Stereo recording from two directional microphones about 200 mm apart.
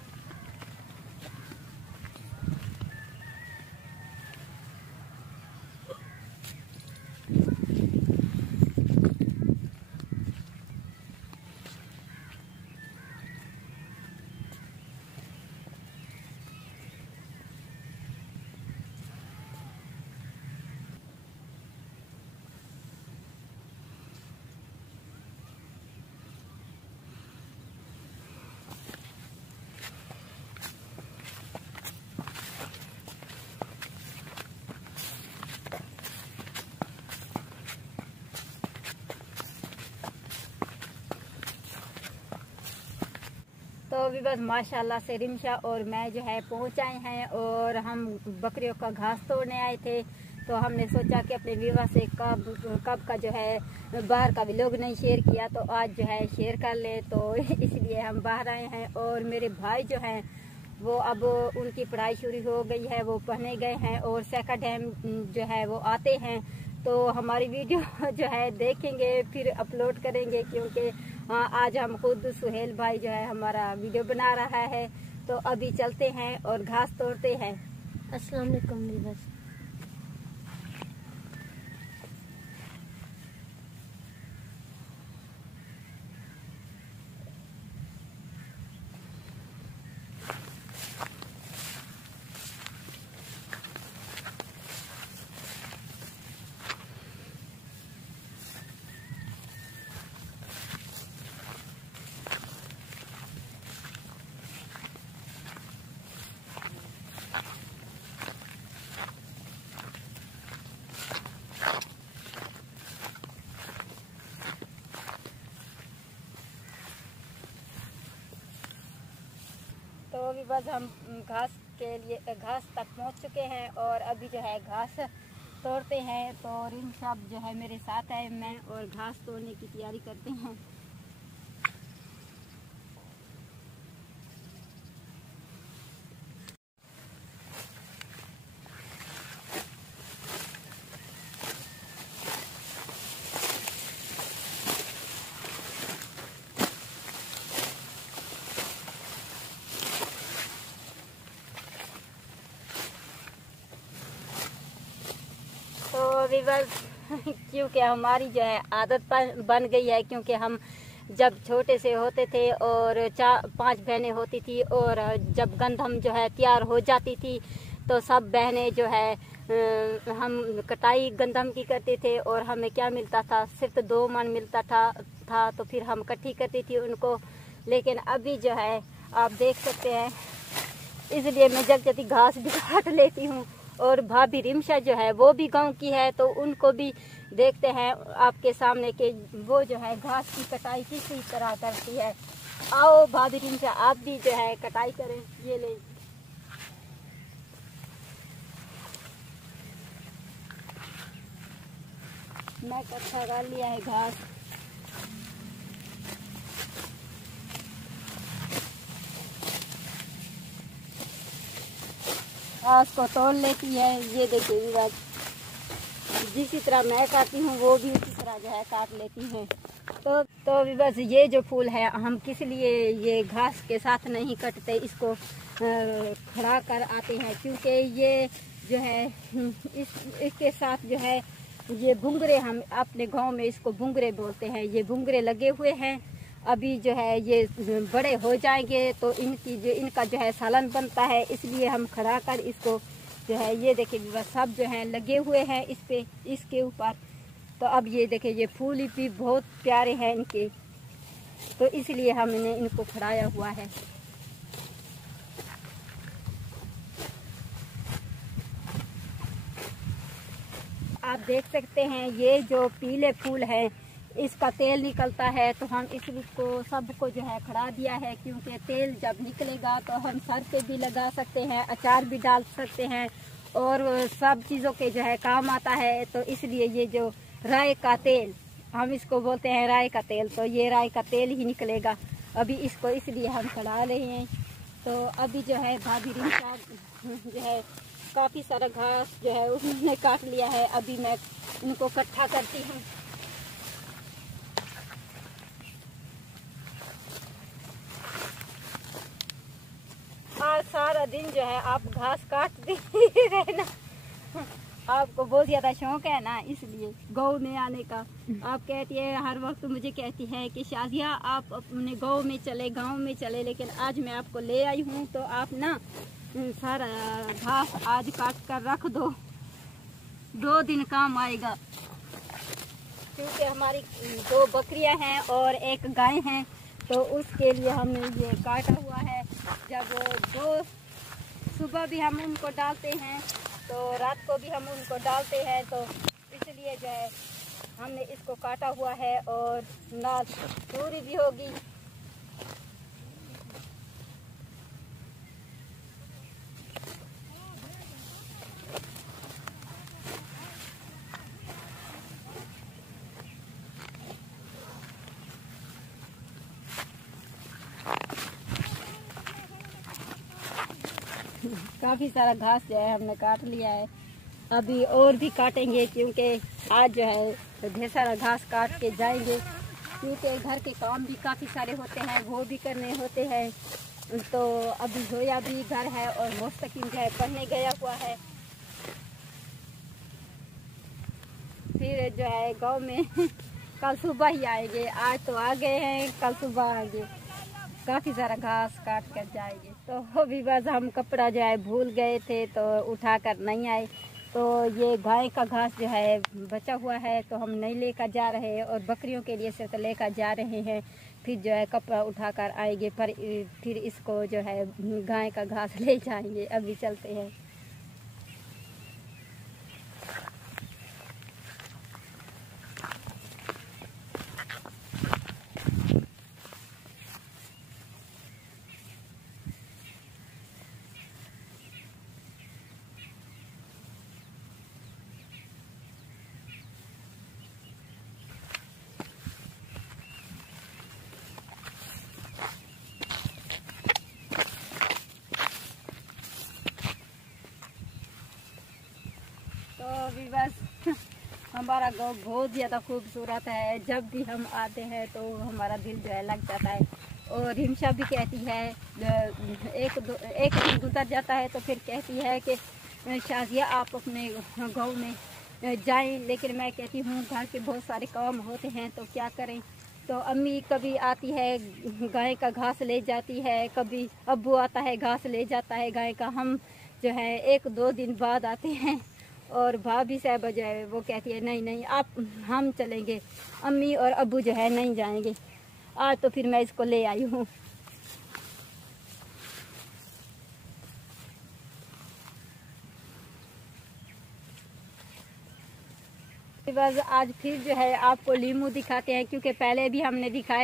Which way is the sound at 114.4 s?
10° right (ahead or behind).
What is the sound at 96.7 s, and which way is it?
Vehicle, centre (ahead or behind).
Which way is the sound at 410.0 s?
10° right (ahead or behind).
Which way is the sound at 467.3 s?
Centre (ahead or behind).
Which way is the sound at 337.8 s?
5° left (ahead or behind).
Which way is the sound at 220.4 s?
5° right (ahead or behind).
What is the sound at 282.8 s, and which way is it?
Speech, 10° right (ahead or behind).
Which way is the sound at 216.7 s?
30° right (ahead or behind).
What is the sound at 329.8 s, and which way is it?
Speech, 20° right (ahead or behind).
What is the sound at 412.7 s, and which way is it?
Walk, centre (ahead or behind).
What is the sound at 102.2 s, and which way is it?
Walk, 15° right (ahead or behind).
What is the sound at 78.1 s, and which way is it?
Speech, 5° right (ahead or behind).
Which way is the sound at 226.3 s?
40° left (ahead or behind).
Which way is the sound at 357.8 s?
Centre (ahead or behind).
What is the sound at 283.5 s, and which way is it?
Speech, 25° right (ahead or behind).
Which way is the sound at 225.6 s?
20° left (ahead or behind).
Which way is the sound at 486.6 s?
5° right (ahead or behind).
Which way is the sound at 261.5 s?
5° left (ahead or behind).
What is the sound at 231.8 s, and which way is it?
Speech, 10° left (ahead or behind).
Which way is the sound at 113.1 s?
15° right (ahead or behind).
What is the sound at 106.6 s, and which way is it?
Walk, 5° right (ahead or behind).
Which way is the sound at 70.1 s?
10° left (ahead or behind).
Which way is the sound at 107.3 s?
20° right (ahead or behind).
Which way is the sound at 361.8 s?
40° left (ahead or behind).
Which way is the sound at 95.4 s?
Centre (ahead or behind).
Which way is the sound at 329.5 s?
15° right (ahead or behind).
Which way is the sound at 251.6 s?
5° left (ahead or behind).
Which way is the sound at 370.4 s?
20° right (ahead or behind).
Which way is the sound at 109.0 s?
20° right (ahead or behind).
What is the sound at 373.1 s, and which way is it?
Speech, 10° left (ahead or behind).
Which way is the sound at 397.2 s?
5° left (ahead or behind).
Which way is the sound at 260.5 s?
10° left (ahead or behind).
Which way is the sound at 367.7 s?
5° left (ahead or behind).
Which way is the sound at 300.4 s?
5° right (ahead or behind).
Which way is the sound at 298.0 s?
10° right (ahead or behind).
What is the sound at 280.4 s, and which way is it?
Speech, 5° left (ahead or behind).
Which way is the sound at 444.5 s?
10° left (ahead or behind).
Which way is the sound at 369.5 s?
5° right (ahead or behind).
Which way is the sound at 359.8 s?
Centre (ahead or behind).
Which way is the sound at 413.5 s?
Centre (ahead or behind).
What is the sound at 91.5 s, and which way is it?
Boat, centre (ahead or behind).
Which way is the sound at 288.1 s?
35° right (ahead or behind).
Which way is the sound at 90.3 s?
5° right (ahead or behind).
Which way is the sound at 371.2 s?
10° right (ahead or behind).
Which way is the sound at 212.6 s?
25° right (ahead or behind).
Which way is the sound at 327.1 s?
10° left (ahead or behind).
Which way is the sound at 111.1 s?
20° right (ahead or behind).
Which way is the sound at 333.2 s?
20° right (ahead or behind).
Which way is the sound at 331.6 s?
Centre (ahead or behind).